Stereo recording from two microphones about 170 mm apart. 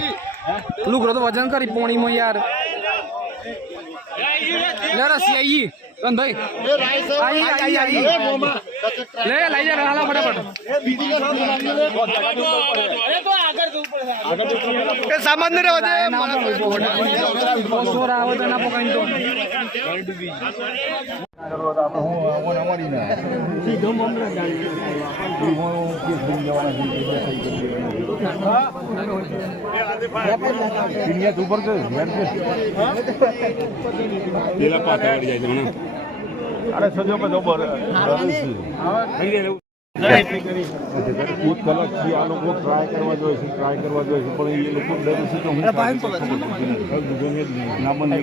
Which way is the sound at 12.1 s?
35° left (ahead or behind).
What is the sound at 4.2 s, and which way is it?
Chatter, 50° left (ahead or behind).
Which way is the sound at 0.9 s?
20° right (ahead or behind).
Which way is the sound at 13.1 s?
50° right (ahead or behind).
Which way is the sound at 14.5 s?
50° left (ahead or behind).